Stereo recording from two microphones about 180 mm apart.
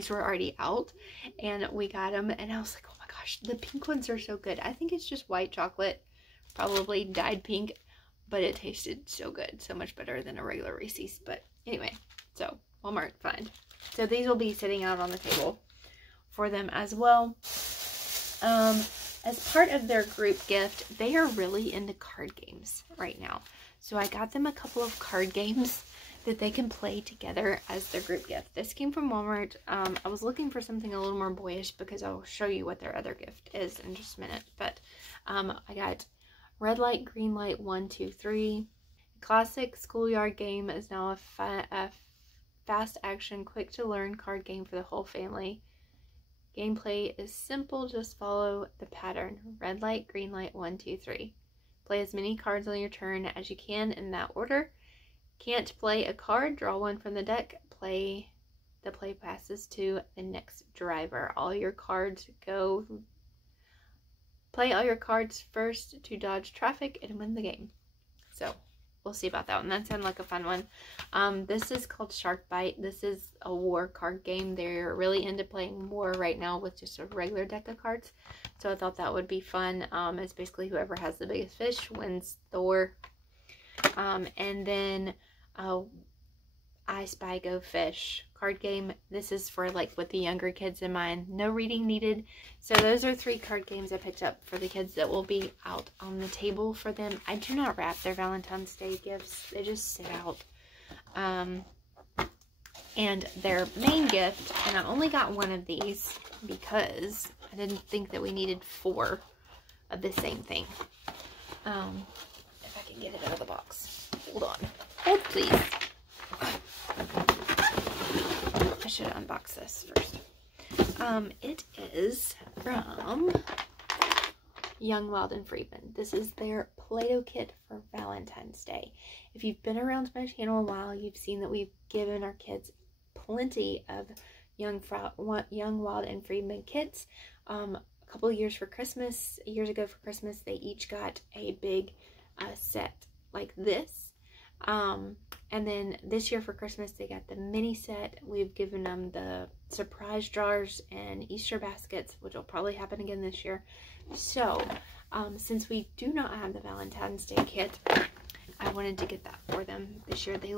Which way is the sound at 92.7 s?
10° left (ahead or behind).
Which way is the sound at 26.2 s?
15° right (ahead or behind).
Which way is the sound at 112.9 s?
25° right (ahead or behind).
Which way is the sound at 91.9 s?
5° right (ahead or behind).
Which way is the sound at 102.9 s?
5° right (ahead or behind).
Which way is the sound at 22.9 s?
5° left (ahead or behind).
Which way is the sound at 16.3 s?
Centre (ahead or behind).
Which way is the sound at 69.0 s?
Centre (ahead or behind).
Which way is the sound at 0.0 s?
Centre (ahead or behind).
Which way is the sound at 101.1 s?
Centre (ahead or behind).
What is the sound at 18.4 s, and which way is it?
Speech, 5° right (ahead or behind).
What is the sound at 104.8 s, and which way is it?
Speech, 15° right (ahead or behind).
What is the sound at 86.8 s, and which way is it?
Speech, centre (ahead or behind).